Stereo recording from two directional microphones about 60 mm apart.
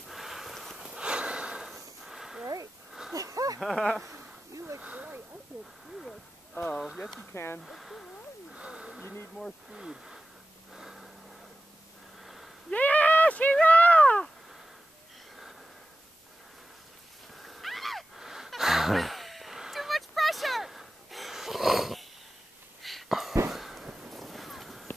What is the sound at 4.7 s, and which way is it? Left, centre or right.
Speech, right.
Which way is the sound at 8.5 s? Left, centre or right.
Centre.